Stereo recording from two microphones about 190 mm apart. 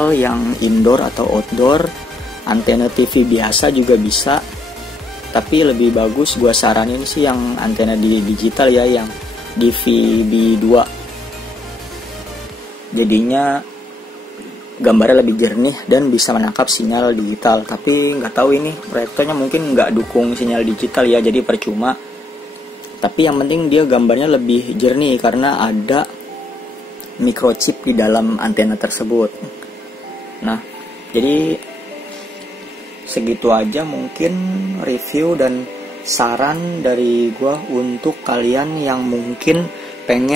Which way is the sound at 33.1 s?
10° right (ahead or behind).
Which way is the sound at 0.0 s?
10° left (ahead or behind).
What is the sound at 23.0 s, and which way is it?
A man's voice, 25° left (ahead or behind).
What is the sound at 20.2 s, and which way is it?
Speech, 5° left (ahead or behind).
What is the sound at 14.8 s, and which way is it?
Speech, 5° left (ahead or behind).